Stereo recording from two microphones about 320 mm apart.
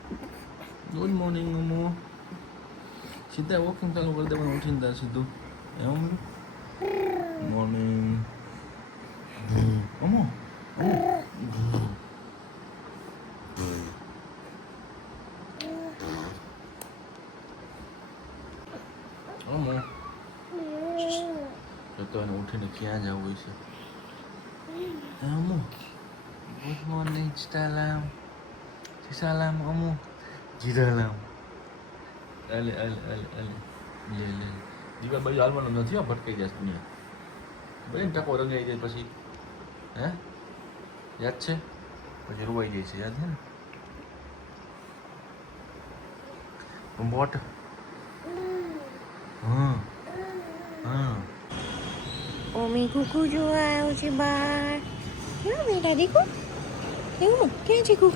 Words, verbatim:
Good morning Mamu. सिद्धा walking चालू कर दे पण उठीन दा सिद्धू. मॉर्निंग मम्मू. मम्मू तो એને ઉઠીને ક્યાં જવું છે? અમુ ગુડ મોર્નિંગ સાલામ સાલામ અમુ જીરાલામ અલે અલે અલે અલે લે લે દીવા બાજુ હાલવાનું નથી હો, ભટકાઈ જશે દુનિયા. બેન ટકો રંગાઈ જાય પછી હે યાદ છે? પછી રોવાઈ જાય છે, યાદ છે ને? બોટ હા હા ઓમી કુકુ જોવા આવ્યો છે બહાર. કેવું બેટા દીકુ? કેવું ક્યાં છે કુકુ?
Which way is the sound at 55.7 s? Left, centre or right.
Centre.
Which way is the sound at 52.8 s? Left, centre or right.
Centre.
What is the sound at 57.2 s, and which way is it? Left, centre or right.
Speech, left.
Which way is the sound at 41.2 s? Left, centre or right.
Centre.